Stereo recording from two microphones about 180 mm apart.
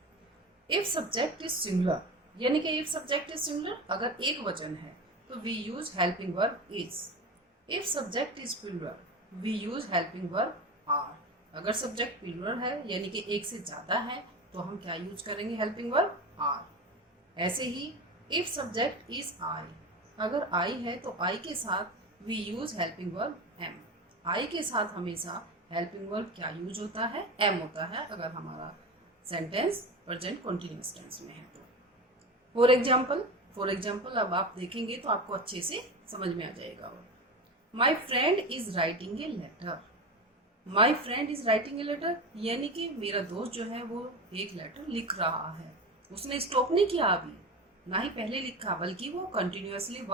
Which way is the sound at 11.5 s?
25° right (ahead or behind).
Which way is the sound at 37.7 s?
30° right (ahead or behind).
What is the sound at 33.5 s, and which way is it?
A woman's voice, 30° right (ahead or behind).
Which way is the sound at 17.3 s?
25° right (ahead or behind).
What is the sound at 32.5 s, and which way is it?
A woman's voice, 30° right (ahead or behind).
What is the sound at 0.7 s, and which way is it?
A woman's voice, 30° right (ahead or behind).